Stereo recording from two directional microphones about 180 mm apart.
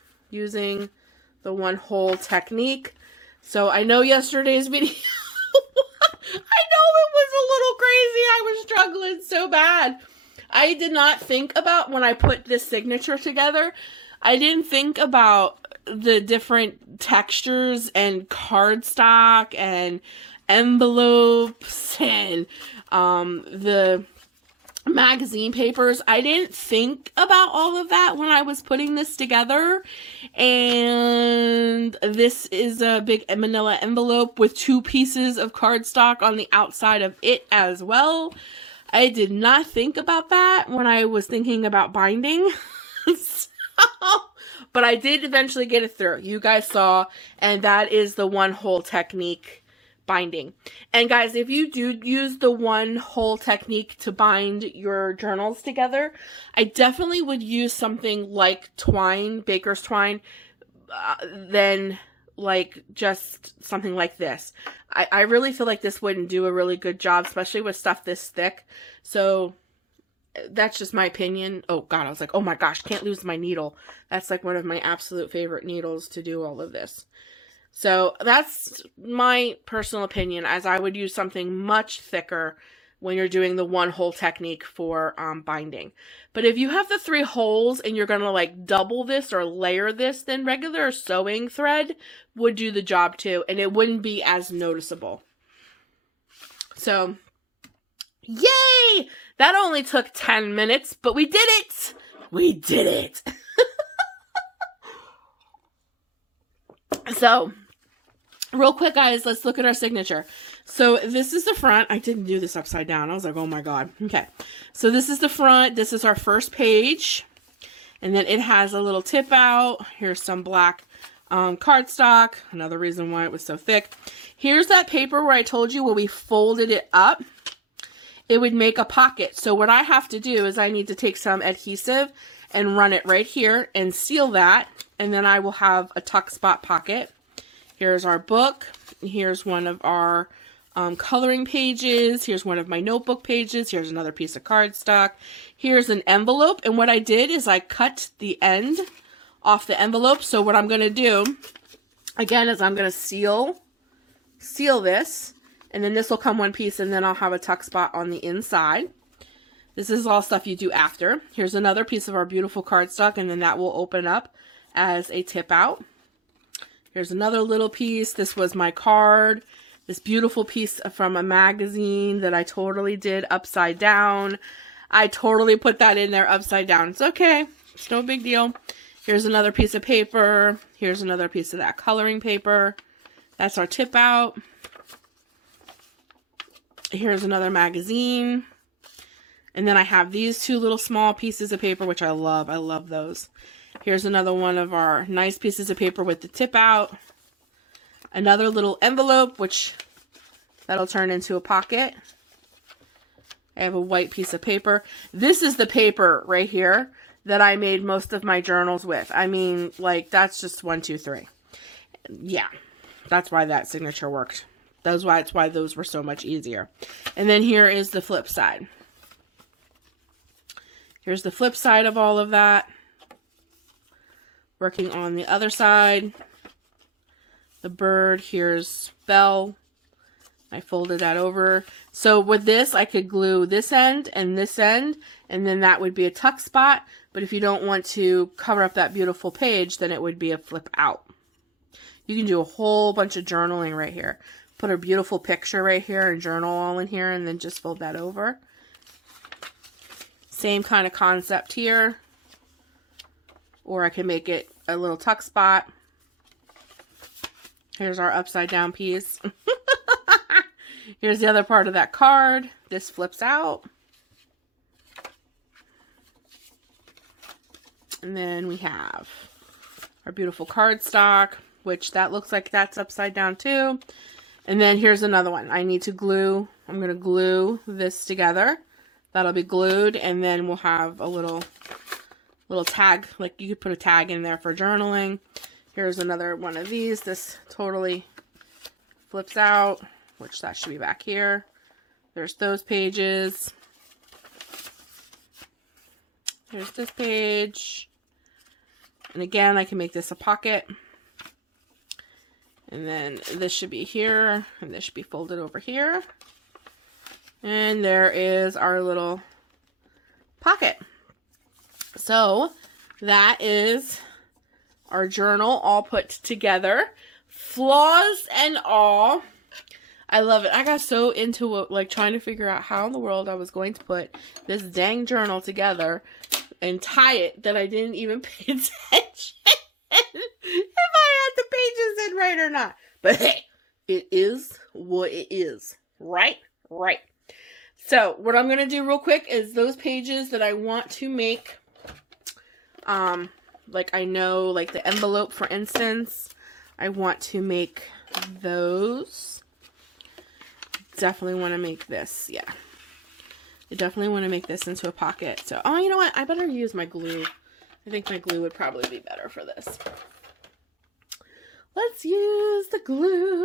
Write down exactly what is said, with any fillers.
using the one hole technique. So I know yesterday's video, I know it was a little crazy. I was struggling so bad. I did not think about, when I put this signature together, I didn't think about the different textures and cardstock and envelopes and um, the magazine papers. I didn't think about all of that when I was putting this together. And this is a big manila envelope with two pieces of cardstock on the outside of it as well. I did not think about that when I was thinking about binding. So, but I did eventually get it through. You guys saw, and that is the one hole technique binding. And guys, if you do use the one hole technique to bind your journals together, I definitely would use something like twine, baker's twine, uh, than like just something like this. I, I really feel like this wouldn't do a really good job, especially with stuff this thick. So that's just my opinion. Oh God, I was like, oh my gosh, can't lose my needle. That's like one of my absolute favorite needles to do all of this. So that's my personal opinion, as I would use something much thicker when you're doing the one hole technique for um, binding. But if you have the three holes and you're going to like double this or layer this, then regular sewing thread would do the job too. And it wouldn't be as noticeable. So, yay! That only took ten minutes, but we did it! We did it! So, real quick, guys, let's look at our signature. So, this is the front. I didn't do this upside down. I was like, oh my God. Okay. So, this is the front. This is our first page. And then it has a little tip out. Here's some black um, cardstock. Another reason why it was so thick. Here's that paper where I told you when we folded it up, it would make a pocket. So, what I have to do is I need to take some adhesive and run it right here and seal that. And then I will have a tuck spot pocket. Here's our book. Here's one of our um, coloring pages. Here's one of my notebook pages. Here's another piece of cardstock. Here's an envelope. And what I did is I cut the end off the envelope. So what I'm going to do, again, is I'm going to seal, seal this. And then this will come one piece, and then I'll have a tuck spot on the inside. This is all stuff you do after. Here's another piece of our beautiful cardstock, and then that will open up as a tip out. Here's another little piece. This was my card. This beautiful piece from a magazine that I totally did upside down. I totally put that in there upside down. It's okay. It's no big deal. Here's another piece of paper. Here's another piece of that coloring paper. That's our tip out. Here's another magazine. And then I have these two little small pieces of paper, which I love. I love those. Here's another one of our nice pieces of paper with the tip out. Another little envelope, which that'll turn into a pocket. I have a white piece of paper. This is the paper right here that I made most of my journals with. I mean, like, that's just one, two, three. Yeah, that's why that signature worked. That's why it's why those were so much easier. And then here is the flip side. Here's the flip side of all of that. Working on the other side. The bird, here's Belle. I folded that over. So with this, I could glue this end and this end, and then that would be a tuck spot. But if you don't want to cover up that beautiful page, then it would be a flip out. You can do a whole bunch of journaling right here. Put a beautiful picture right here and journal all in here, and then just fold that over. Same kind of concept here. Or I can make it a little tuck spot. Here's our upside down piece. Here's the other part of that card. This flips out. And then we have our beautiful cardstock, which that looks like that's upside down too. And then here's another one. I need to glue. I'm going to glue this together. That'll be glued. And then we'll have a little, little tag. Like you could put a tag in there for journaling. Here's another one of these. This totally flips out, which that should be back here. There's those pages. Here's this page. And again, I can make this a pocket. And then this should be here. And this should be folded over here. And there is our little pocket. So that is our journal all put together. Flaws and all. I love it. I got so into it, like trying to figure out how in the world I was going to put this dang journal together and tie it that I didn't even pay attention if I had the pages in right or not. But hey, it is what it is. Right? Right. So what I'm going to do real quick is those pages that I want to make, um, like I know, like the envelope, for instance, I want to make those. Definitely want to make this, yeah. I definitely want to make this into a pocket. So, oh, you know what? I better use my glue. I think my glue would probably be better for this. Let's use the glue.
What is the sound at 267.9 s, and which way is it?
Speech, 25° right (ahead or behind).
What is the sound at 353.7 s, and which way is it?
Speech, 30° right (ahead or behind).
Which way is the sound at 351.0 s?
25° right (ahead or behind).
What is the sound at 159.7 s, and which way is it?
Speech, 30° right (ahead or behind).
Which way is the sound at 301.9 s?
30° right (ahead or behind).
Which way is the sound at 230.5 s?
30° right (ahead or behind).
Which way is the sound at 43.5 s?
30° right (ahead or behind).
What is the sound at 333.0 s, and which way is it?
Speech, 15° right (ahead or behind).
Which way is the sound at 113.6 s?
30° right (ahead or behind).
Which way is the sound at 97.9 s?
20° right (ahead or behind).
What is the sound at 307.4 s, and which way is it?
Speech, 30° right (ahead or behind).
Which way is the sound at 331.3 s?
15° left (ahead or behind).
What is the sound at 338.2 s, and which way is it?
A woman's voice, 30° right (ahead or behind).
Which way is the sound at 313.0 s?
30° right (ahead or behind).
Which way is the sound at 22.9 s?
30° right (ahead or behind).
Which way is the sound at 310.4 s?
20° right (ahead or behind).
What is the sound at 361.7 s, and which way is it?
Speech, 20° right (ahead or behind).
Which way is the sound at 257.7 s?
25° right (ahead or behind).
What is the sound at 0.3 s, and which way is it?
Speech, 20° right (ahead or behind).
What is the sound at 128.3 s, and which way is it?
Speech, 25° right (ahead or behind).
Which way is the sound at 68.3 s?
15° right (ahead or behind).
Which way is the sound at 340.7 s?
40° right (ahead or behind).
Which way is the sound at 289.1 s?
25° right (ahead or behind).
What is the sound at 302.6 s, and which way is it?
Speech, 30° right (ahead or behind).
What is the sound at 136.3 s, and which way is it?
A woman's voice, 30° right (ahead or behind).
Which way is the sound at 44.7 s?
5° right (ahead or behind).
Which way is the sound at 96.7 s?
55° right (ahead or behind).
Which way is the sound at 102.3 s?
20° right (ahead or behind).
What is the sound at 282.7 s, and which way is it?
Speech, 30° right (ahead or behind).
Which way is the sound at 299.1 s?
30° right (ahead or behind).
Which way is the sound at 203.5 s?
30° right (ahead or behind).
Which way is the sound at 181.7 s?
40° right (ahead or behind).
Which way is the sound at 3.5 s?
20° right (ahead or behind).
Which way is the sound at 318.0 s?
30° right (ahead or behind).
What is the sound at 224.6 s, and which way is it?
Speech, 35° right (ahead or behind).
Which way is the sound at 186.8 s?
35° right (ahead or behind).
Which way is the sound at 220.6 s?
35° right (ahead or behind).